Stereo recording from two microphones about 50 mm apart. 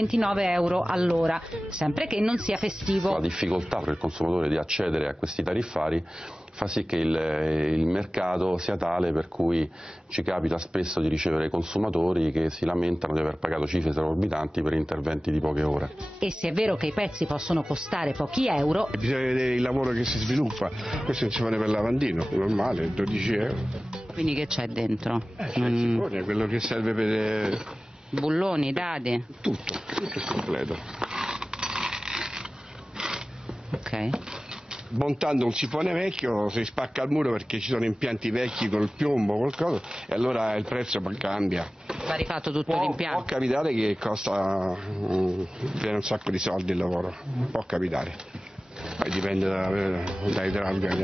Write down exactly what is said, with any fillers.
ventinove euro all'ora, sempre che non sia festivo. La difficoltà per il consumatore di accedere a questi tariffari fa sì che il, il mercato sia tale per cui ci capita spesso di ricevere consumatori che si lamentano di aver pagato cifre esorbitanti per interventi di poche ore. E se è vero che i pezzi possono costare pochi euro, bisogna vedere il lavoro che si sviluppa, questo non si fa per lavandino, normale, dodici euro. Quindi che c'è dentro? Eh, c'è il ciclone, mm. quello che serve per... bulloni, dadi? Tutto, tutto il completo. Ok. Montando un sifone vecchio si spacca il muro perché ci sono impianti vecchi col piombo, qualcosa, e allora il prezzo cambia. Va rifatto tutto l'impianto? Può capitare che costa um, un sacco di soldi il lavoro, può capitare, poi dipende da, dai drammi.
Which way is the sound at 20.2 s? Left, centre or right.
Centre.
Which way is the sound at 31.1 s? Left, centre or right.
Centre.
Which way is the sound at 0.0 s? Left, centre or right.
Centre.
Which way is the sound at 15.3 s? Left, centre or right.
Centre.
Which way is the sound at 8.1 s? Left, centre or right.
Centre.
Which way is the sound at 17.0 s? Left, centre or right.
Centre.